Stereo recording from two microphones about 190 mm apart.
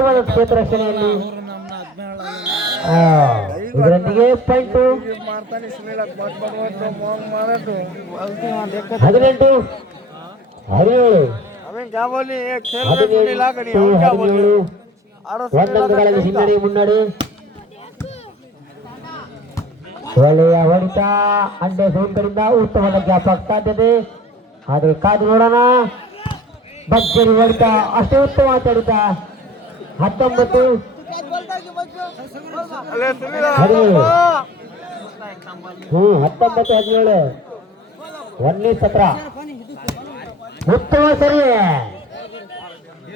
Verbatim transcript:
ಕ್ಷೇತ್ರ ರಕ್ಷಣೆಯಲ್ಲಿ ಇದರೊಂದಿಗೆ ಪಾಯಿಂಟು ಹದಿನೆಂಟು ಹದಿನೇಳು ಹದಿನೇಳು ಒಂದೊಂದುಗಳಲ್ಲಿ ಹಿನ್ನಡೆ ಮುನ್ನಡೆ ಒಳ್ಳೆಯ ಹೊಡಿತ ಅಂಡೆ ಸೌಂದರ್ಯದಿಂದ ಉತ್ತಮವಾದ ಜ್ಞಾಪಕ ಸಾಧ್ಯತೆ ಆದರೆ ಕಾದು ನೋಡೋಣ ಭರ್ಜರಿ ಹೊಡಿತ ಅಷ್ಟೇ ಉತ್ತಮ ಹೊಡಿತ ಹತ್ತೊಂಬತ್ತು ಹ್ಮ್ ಹತ್ತೊಂಬತ್ತು ಹದಿನೇಳು ಒಂದನೇ ಸತ್ರ ಉತ್ತಮ ಸರಿ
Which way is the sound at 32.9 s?
15° left (ahead or behind).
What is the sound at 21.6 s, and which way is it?
A man's voice, 15° right (ahead or behind).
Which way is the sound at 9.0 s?
45° right (ahead or behind).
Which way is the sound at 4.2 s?
10° right (ahead or behind).